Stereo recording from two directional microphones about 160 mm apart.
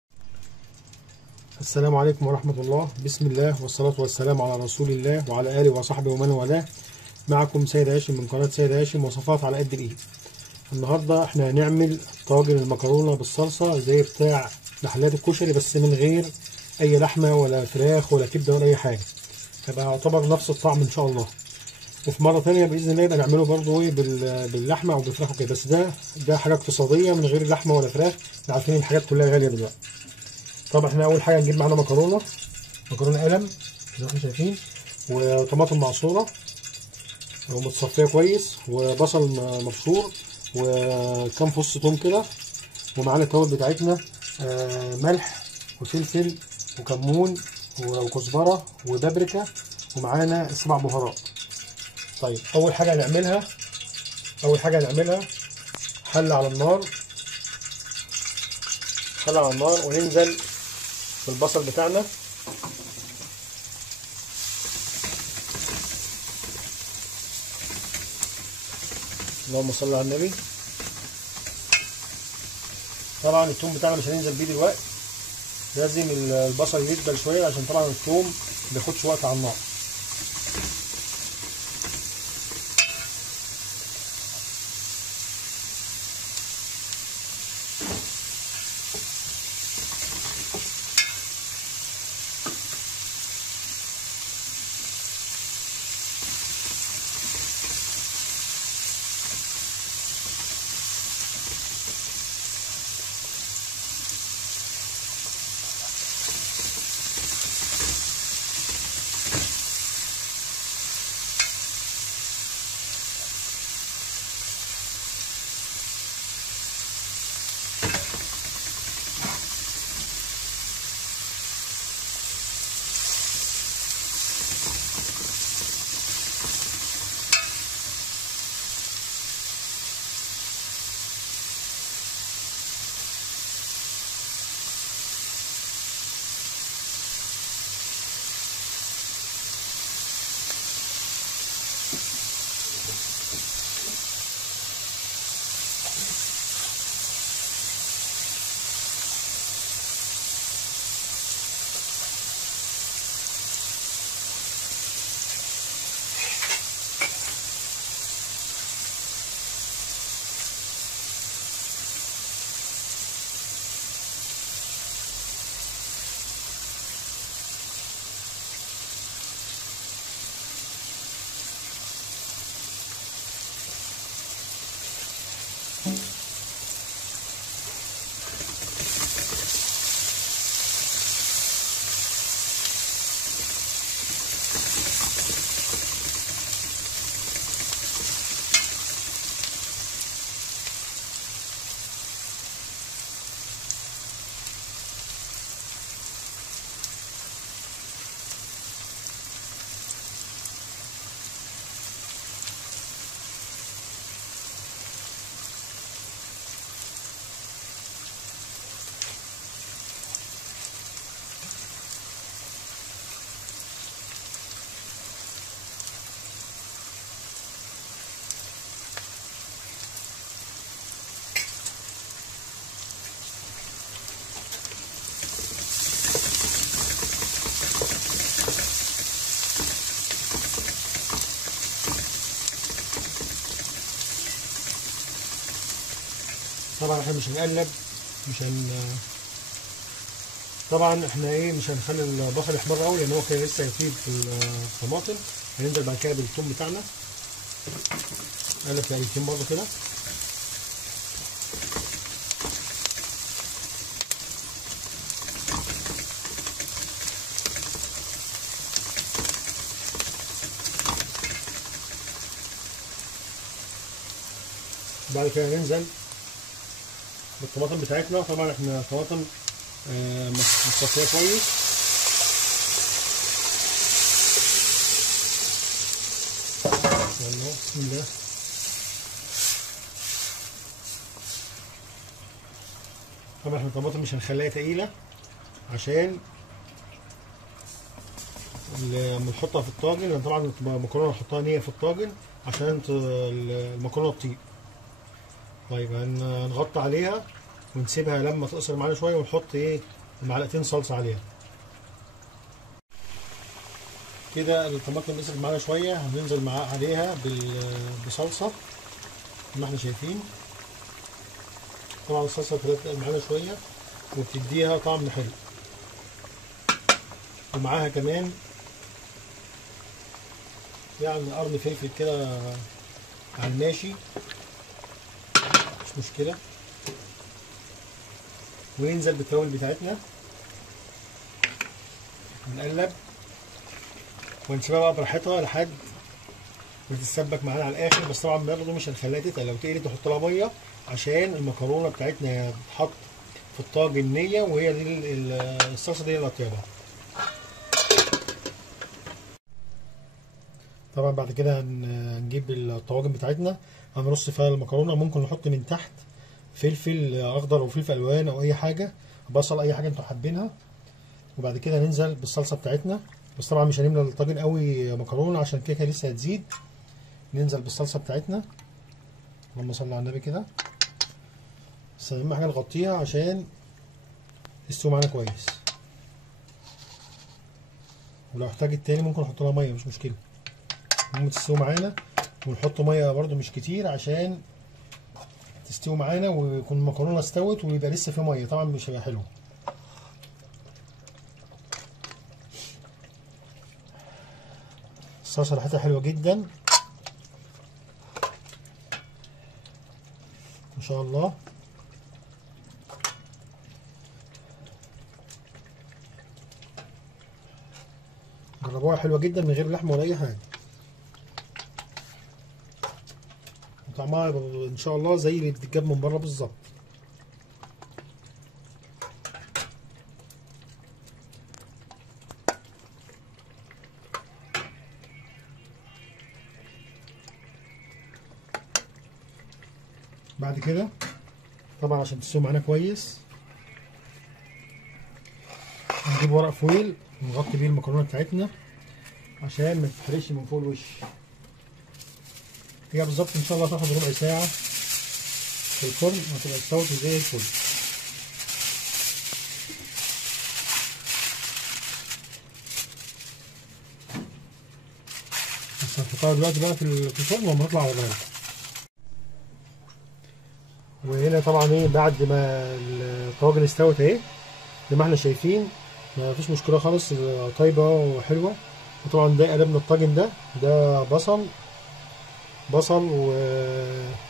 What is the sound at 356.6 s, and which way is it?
Speech, 35° right (ahead or behind).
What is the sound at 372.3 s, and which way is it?
Speech, 45° right (ahead or behind).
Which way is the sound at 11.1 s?
40° right (ahead or behind).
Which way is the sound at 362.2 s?
25° right (ahead or behind).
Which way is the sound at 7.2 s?
40° right (ahead or behind).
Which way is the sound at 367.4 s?
35° right (ahead or behind).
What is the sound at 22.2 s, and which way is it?
Speech, 45° right (ahead or behind).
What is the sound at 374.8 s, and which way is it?
Speech, 40° right (ahead or behind).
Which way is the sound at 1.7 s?
15° right (ahead or behind).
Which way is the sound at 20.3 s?
40° right (ahead or behind).